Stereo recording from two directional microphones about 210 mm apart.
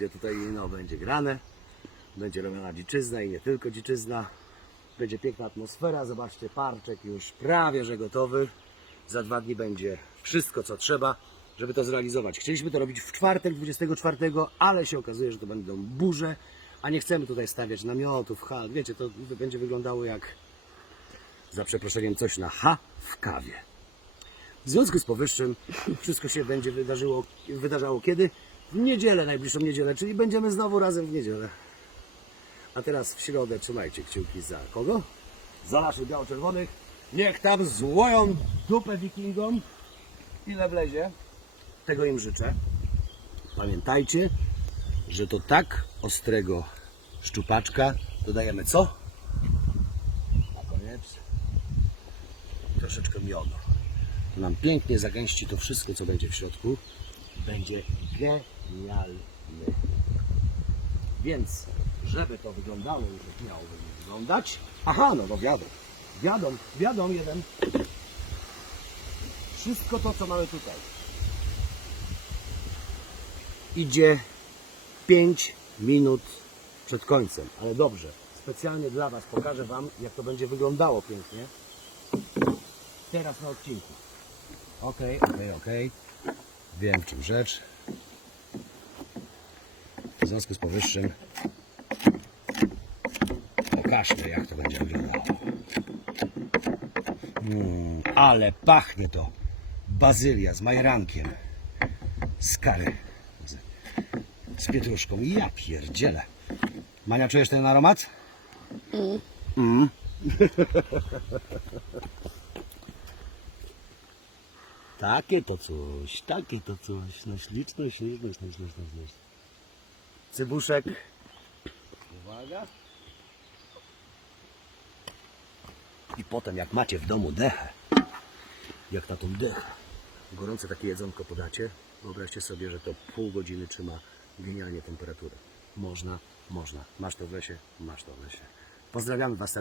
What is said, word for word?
Tutaj no, będzie grane, będzie robiona dziczyzna i nie tylko dziczyzna. Będzie piękna atmosfera, zobaczcie, parczek już prawie że gotowy. Za dwa dni będzie wszystko co trzeba, żeby to zrealizować. Chcieliśmy to robić w czwartek, dwudziestego czwartego, ale się okazuje, że to będą burze, a nie chcemy tutaj stawiać namiotów, ha, wiecie, to będzie wyglądało jak, za przeproszeniem, coś na H w kawie. W związku z powyższym wszystko się będzie wydarzyło, wydarzało kiedy? W niedzielę, najbliższą niedzielę, czyli będziemy znowu razem w niedzielę. A teraz w środę trzymajcie kciuki za kogo? Za naszych biało-czerwonych. Niech tam złoją dupę wikingom, ile wlezie. Tego im życzę. Pamiętajcie, że do tak ostrego szczupaczka dodajemy co? Na koniec troszeczkę miodu. To nam pięknie zagęści to wszystko, co będzie w środku. Będzie genialny. Więc, żeby to wyglądało, już miało wyglądać. Aha, no bo wiadomo. Wiadomo, wiadomo jeden. Wszystko to, co mamy tutaj, idzie pięć minut przed końcem. Ale dobrze, specjalnie dla Was pokażę Wam, jak to będzie wyglądało pięknie. Teraz na odcinku. Okej, okay, okej, okay, okej. Okay. Wiem, w czym rzecz. W związku z powyższym pokażmy, jak to będzie wyglądało. Mm, ale pachnie to. Bazylia z majerankiem, z curry, z, z pietruszką. Ja pierdzielę. Mania, czujesz ten aromat? Mm. Mm. Takie to coś, takie to coś. No śliczne, śliczne, śliczne, śliczne. Cybuszek. Uwaga. I potem, jak macie w domu dechę, jak na tą dechę, gorące takie jedzonko podacie, wyobraźcie sobie, że to pół godziny trzyma genialnie temperaturę. Można, można. Masz to w lesie, masz to w lesie. Pozdrawiamy Was.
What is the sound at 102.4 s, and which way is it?
Speech, 55° left (ahead or behind).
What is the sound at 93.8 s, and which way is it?
Speech, 55° left (ahead or behind).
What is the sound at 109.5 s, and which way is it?
Speech, 50° left (ahead or behind).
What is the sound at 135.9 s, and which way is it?
Speech, 25° left (ahead or behind).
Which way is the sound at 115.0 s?
35° left (ahead or behind).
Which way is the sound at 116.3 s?
35° left (ahead or behind).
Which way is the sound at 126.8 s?
45° left (ahead or behind).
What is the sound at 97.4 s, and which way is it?
Speech, 50° left (ahead or behind).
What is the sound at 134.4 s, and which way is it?
Speech, 15° left (ahead or behind).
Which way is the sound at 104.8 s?
55° left (ahead or behind).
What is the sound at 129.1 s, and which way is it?
Speech, 20° left (ahead or behind).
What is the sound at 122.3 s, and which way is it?
Speech, 30° right (ahead or behind).